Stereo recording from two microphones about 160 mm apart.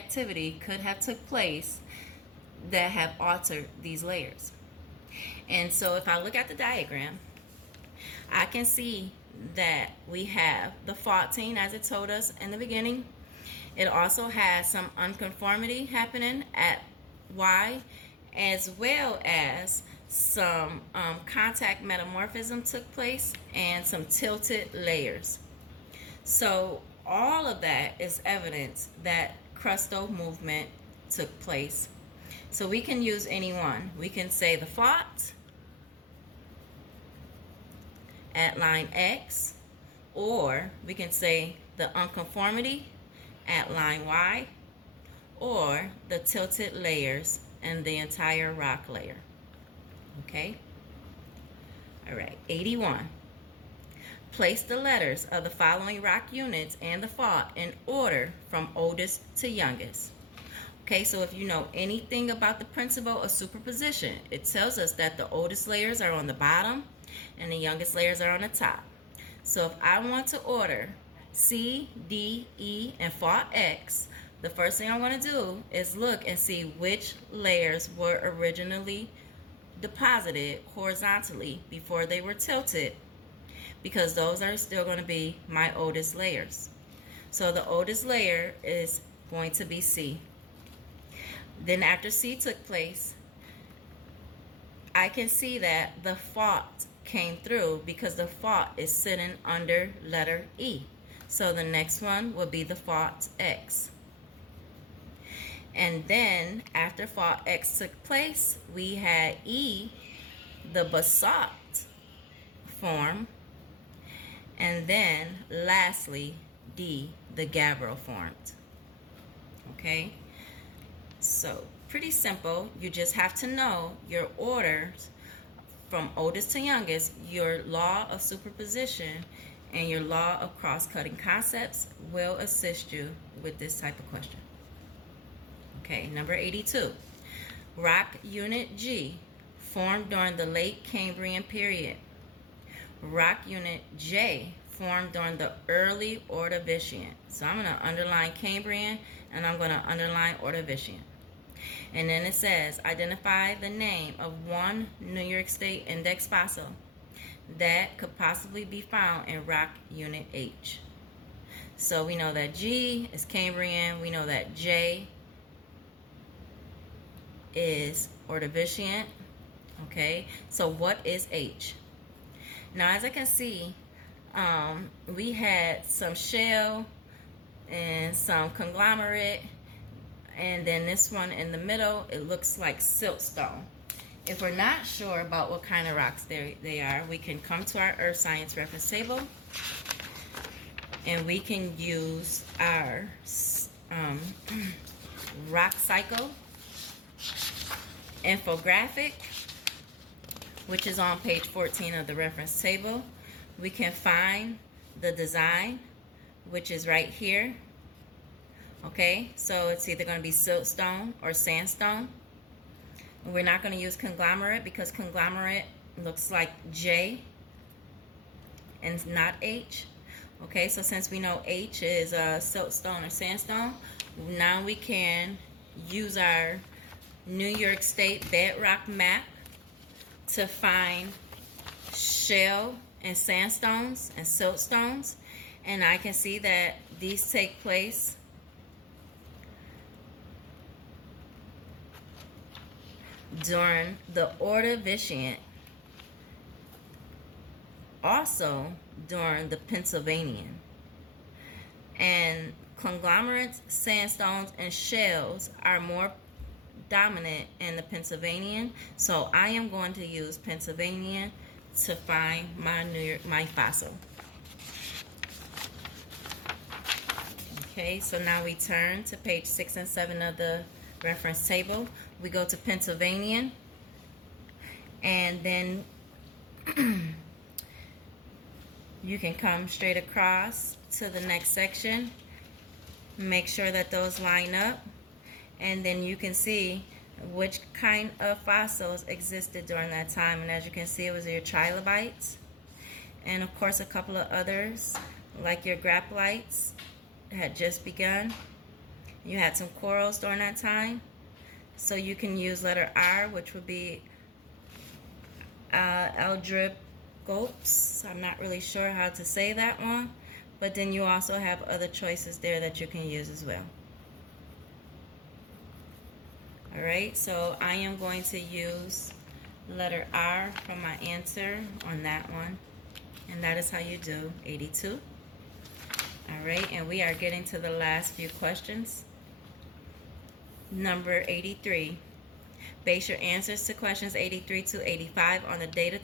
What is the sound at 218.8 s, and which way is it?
A woman's voice, 70° right (ahead or behind).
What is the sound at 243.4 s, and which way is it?
Speech, 65° right (ahead or behind).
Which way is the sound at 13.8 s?
65° right (ahead or behind).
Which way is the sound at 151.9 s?
85° right.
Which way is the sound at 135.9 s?
85° right.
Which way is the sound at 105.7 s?
80° right.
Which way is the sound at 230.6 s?
90° right.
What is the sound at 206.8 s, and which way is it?
A woman's voice, 65° right (ahead or behind).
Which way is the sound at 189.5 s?
10° right (ahead or behind).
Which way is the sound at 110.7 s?
60° right (ahead or behind).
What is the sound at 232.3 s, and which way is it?
A woman's voice, 70° right (ahead or behind).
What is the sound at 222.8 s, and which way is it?
A woman's voice, 90° right.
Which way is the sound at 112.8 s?
70° right (ahead or behind).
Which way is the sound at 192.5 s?
65° right (ahead or behind).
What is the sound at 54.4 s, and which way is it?
A woman's voice, 90° right.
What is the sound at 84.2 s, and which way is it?
Speech, 75° right (ahead or behind).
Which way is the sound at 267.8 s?
80° right.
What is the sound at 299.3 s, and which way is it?
A woman's voice, 65° right (ahead or behind).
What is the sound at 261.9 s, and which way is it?
A woman's voice, 80° right.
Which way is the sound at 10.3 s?
70° right (ahead or behind).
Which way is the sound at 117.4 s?
65° right (ahead or behind).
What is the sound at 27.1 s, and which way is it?
A woman's voice, 90° right.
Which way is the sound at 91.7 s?
90° right.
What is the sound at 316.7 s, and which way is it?
Speech, 70° right (ahead or behind).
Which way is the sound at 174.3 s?
75° right (ahead or behind).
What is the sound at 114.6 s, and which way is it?
A woman's voice, 75° right (ahead or behind).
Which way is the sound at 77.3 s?
70° right (ahead or behind).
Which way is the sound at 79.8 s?
65° right (ahead or behind).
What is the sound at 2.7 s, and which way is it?
A woman's voice, 45° right (ahead or behind).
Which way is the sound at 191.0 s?
90° right.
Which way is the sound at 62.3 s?
70° right (ahead or behind).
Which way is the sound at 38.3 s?
75° right (ahead or behind).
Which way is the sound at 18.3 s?
90° right.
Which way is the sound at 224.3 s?
80° right.